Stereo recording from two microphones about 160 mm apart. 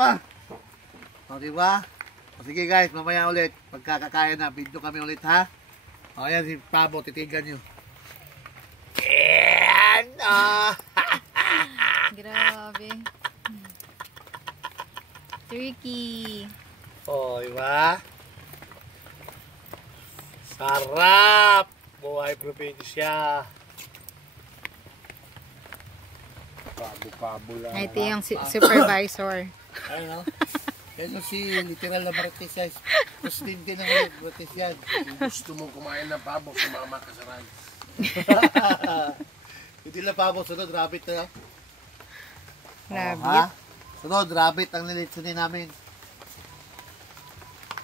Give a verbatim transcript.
Ah. O, diba? O, sige guys, mamaya ulit. Pagkakakaya na, video kami ulit ha. O, yan si Pabo, titigan nyo. Yan o. Grabe. Turkey. O, diba? Sarap. Buhay probinsya. Pabo-pabo lang. Ito yung supervisor. Ay, no? Kaya si literal na Marites yan. Muslim din ang Marites yan. Kung gusto mong kumain ng pabo, sumama ka sa rice. Hindi lang pabo, sunod, rabbit na. Rabbit? Oh, sunod, rabbit ang nilitsunin namin.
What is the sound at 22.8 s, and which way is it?
Speech, 30° left (ahead or behind).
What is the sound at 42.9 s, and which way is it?
Speech, centre (ahead or behind).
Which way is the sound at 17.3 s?
25° left (ahead or behind).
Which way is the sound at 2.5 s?
35° left (ahead or behind).